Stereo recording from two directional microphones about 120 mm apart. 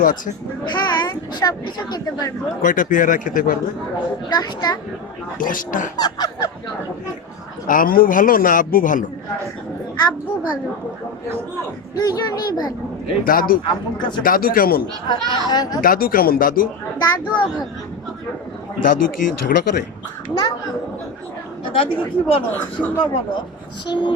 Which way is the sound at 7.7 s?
90° left.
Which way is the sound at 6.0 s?
35° left (ahead or behind).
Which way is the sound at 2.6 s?
90° left.